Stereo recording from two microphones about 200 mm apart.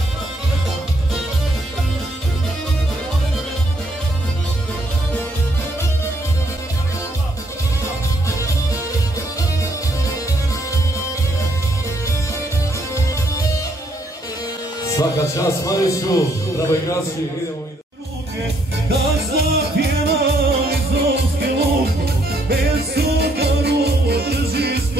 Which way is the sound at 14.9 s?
15° left (ahead or behind).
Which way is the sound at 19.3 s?
55° right (ahead or behind).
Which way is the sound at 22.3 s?
55° right (ahead or behind).